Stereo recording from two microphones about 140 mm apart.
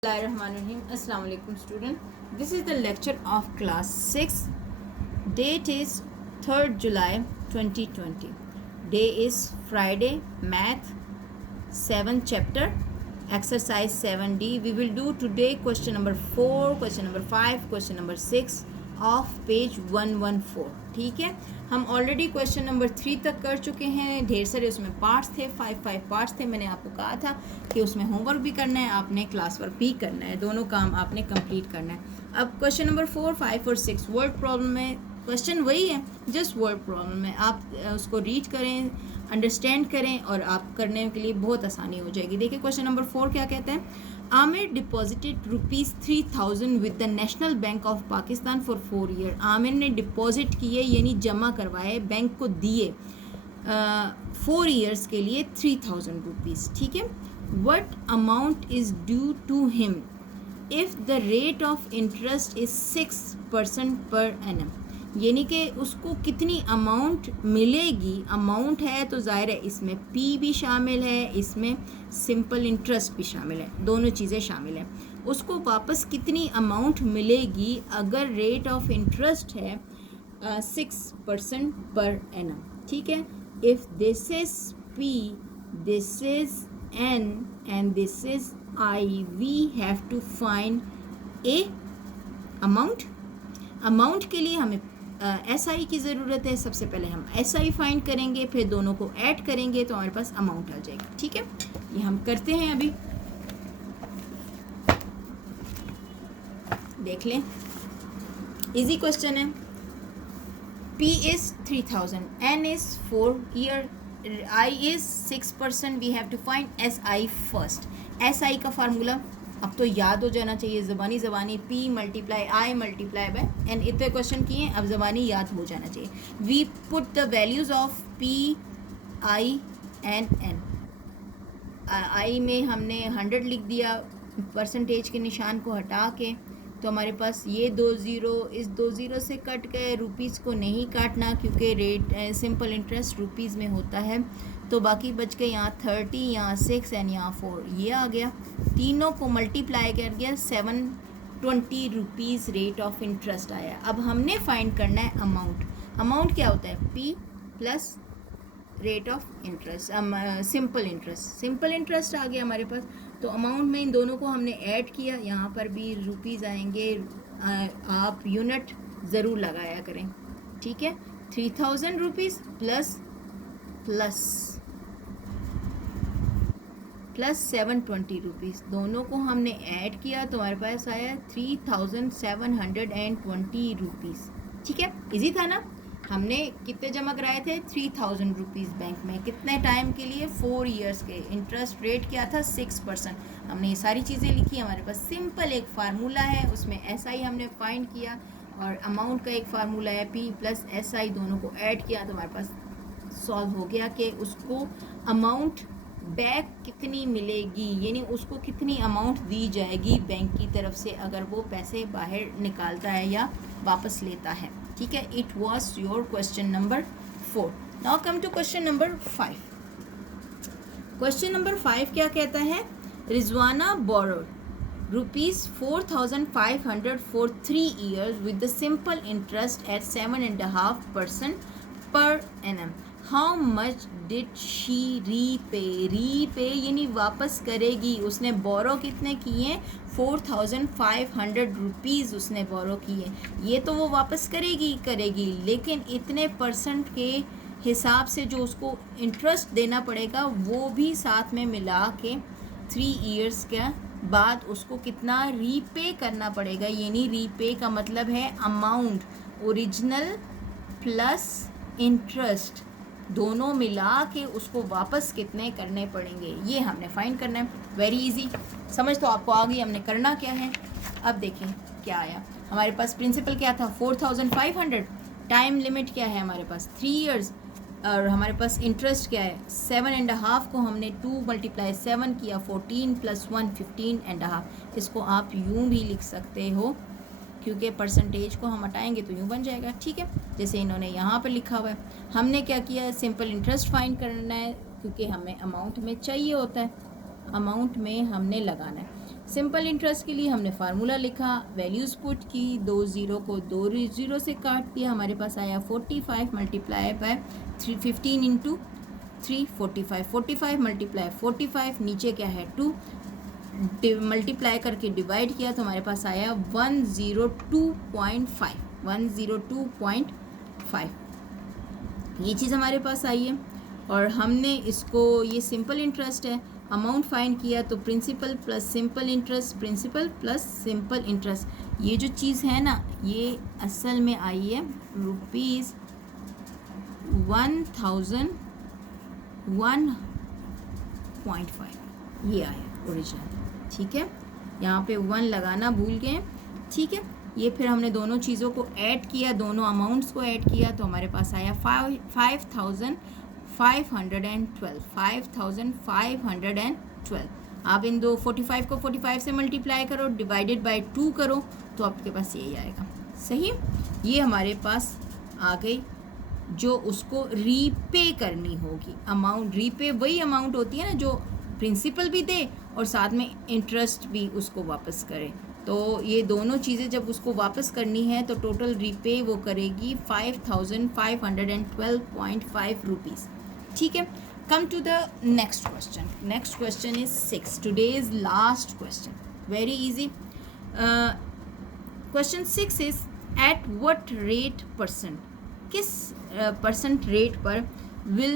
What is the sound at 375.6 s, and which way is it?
Speech, 40° right (ahead or behind).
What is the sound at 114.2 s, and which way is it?
A woman's voice, 85° right.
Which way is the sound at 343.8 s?
40° right (ahead or behind).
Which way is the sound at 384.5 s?
50° right (ahead or behind).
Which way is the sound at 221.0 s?
40° right (ahead or behind).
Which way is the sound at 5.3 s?
60° right (ahead or behind).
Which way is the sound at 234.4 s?
40° right (ahead or behind).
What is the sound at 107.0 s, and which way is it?
A woman's voice, 45° right (ahead or behind).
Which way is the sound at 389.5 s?
45° right (ahead or behind).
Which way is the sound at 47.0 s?
45° right (ahead or behind).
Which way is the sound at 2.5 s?
35° right (ahead or behind).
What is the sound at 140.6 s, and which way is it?
A woman's voice, 65° right (ahead or behind).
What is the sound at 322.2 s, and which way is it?
A woman's voice, 35° right (ahead or behind).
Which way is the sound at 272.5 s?
40° right (ahead or behind).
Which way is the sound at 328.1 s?
35° right (ahead or behind).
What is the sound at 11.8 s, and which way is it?
A woman's voice, 55° right (ahead or behind).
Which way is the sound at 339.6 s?
45° right (ahead or behind).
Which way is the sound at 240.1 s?
50° right (ahead or behind).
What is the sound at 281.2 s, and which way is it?
A woman's voice, 40° right (ahead or behind).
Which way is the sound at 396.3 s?
35° right (ahead or behind).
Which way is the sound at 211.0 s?
50° right (ahead or behind).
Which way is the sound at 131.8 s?
70° right (ahead or behind).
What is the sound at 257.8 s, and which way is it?
A woman's voice, 40° right (ahead or behind).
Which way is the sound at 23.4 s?
60° right (ahead or behind).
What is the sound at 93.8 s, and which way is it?
A woman's voice, 50° right (ahead or behind).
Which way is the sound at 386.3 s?
50° right (ahead or behind).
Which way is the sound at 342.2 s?
45° right (ahead or behind).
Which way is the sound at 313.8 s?
40° right (ahead or behind).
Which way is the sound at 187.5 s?
60° right (ahead or behind).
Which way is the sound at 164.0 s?
90° right.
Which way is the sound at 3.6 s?
70° right (ahead or behind).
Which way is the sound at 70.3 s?
45° right (ahead or behind).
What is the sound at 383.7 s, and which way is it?
Speech, 40° right (ahead or behind).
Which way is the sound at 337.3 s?
45° right (ahead or behind).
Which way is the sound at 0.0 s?
40° right (ahead or behind).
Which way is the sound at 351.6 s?
40° right (ahead or behind).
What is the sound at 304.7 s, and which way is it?
A woman's voice, 35° right (ahead or behind).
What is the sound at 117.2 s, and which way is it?
A woman's voice, 65° right (ahead or behind).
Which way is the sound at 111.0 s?
70° right (ahead or behind).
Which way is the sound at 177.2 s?
65° right (ahead or behind).